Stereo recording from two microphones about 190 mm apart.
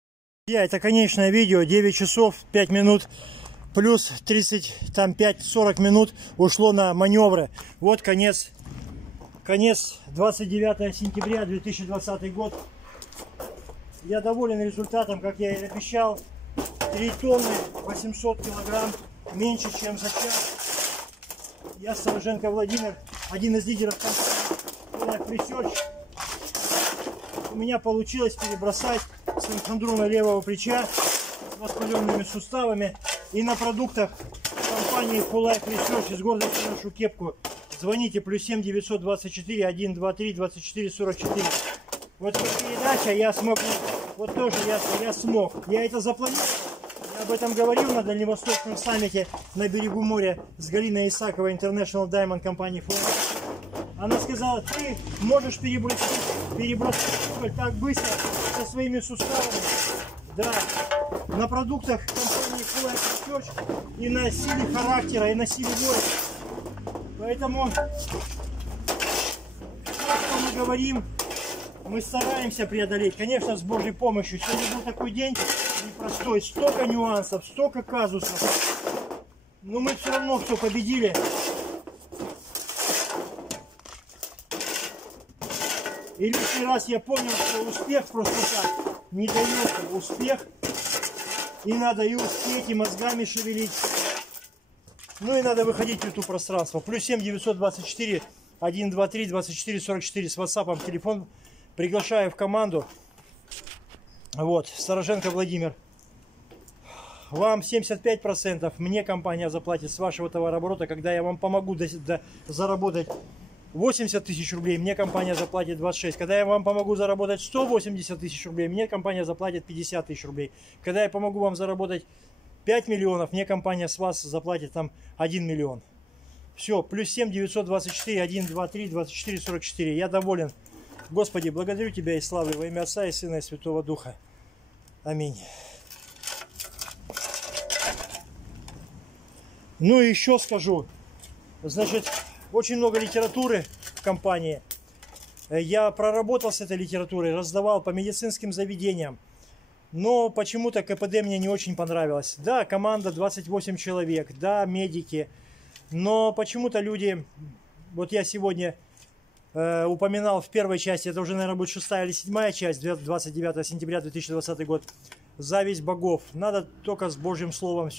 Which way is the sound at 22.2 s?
15° right (ahead or behind).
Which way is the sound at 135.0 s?
Centre (ahead or behind).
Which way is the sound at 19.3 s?
20° right (ahead or behind).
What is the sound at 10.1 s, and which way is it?
Speech, 10° right (ahead or behind).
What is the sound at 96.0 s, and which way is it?
Speech, centre (ahead or behind).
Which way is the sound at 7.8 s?
55° right (ahead or behind).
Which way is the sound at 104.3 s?
5° right (ahead or behind).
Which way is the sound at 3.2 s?
25° right (ahead or behind).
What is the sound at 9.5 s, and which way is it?
Speech, 35° right (ahead or behind).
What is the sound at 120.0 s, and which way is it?
A man's voice, centre (ahead or behind).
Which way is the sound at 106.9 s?
5° right (ahead or behind).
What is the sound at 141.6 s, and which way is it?
Speech, 5° right (ahead or behind).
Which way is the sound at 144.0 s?
Centre (ahead or behind).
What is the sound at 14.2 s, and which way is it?
Speech, 5° left (ahead or behind).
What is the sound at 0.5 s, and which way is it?
Speech, 15° right (ahead or behind).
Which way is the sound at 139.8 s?
55° right (ahead or behind).